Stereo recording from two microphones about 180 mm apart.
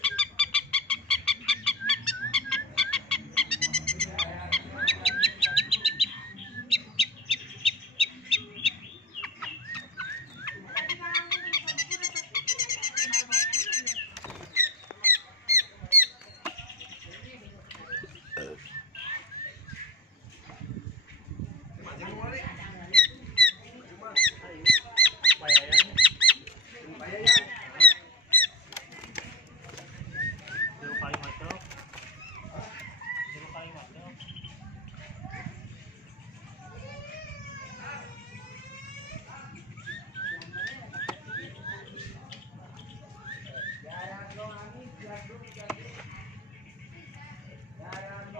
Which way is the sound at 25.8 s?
5° left (ahead or behind).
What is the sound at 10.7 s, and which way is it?
Frog, 20° left (ahead or behind).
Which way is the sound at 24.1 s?
5° left (ahead or behind).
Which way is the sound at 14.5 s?
15° right (ahead or behind).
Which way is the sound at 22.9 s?
10° left (ahead or behind).